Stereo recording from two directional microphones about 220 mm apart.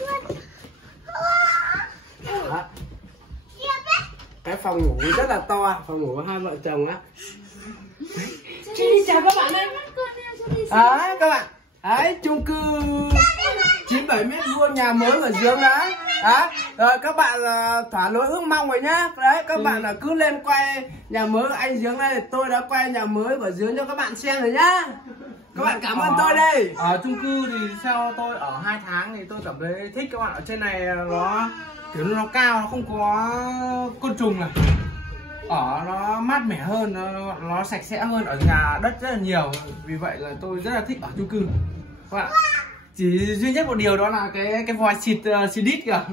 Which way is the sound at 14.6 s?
10° right (ahead or behind).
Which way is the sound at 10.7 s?
10° right (ahead or behind).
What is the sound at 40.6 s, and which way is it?
A man's voice, centre (ahead or behind).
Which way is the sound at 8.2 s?
45° right (ahead or behind).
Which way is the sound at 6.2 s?
35° right (ahead or behind).